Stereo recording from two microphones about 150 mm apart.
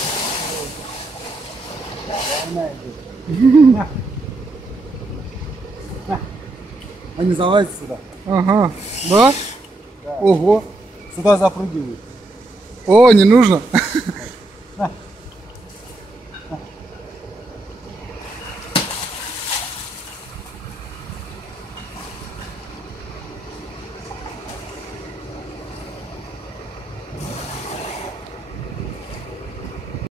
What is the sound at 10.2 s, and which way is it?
Speech, 5° right (ahead or behind).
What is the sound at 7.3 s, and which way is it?
Speech, 35° right (ahead or behind).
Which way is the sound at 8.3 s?
20° right (ahead or behind).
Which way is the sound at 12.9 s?
5° left (ahead or behind).